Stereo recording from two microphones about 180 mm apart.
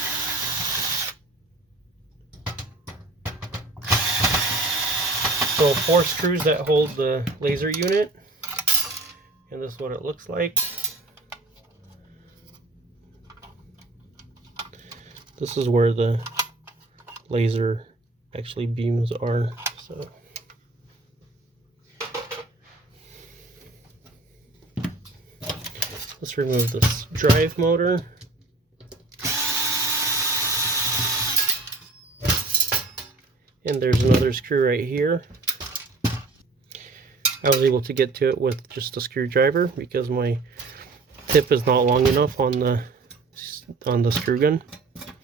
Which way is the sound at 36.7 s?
45° right (ahead or behind).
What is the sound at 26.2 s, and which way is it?
Speech, 50° right (ahead or behind).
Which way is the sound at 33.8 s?
55° right (ahead or behind).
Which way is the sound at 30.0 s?
15° right (ahead or behind).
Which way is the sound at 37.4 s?
50° right (ahead or behind).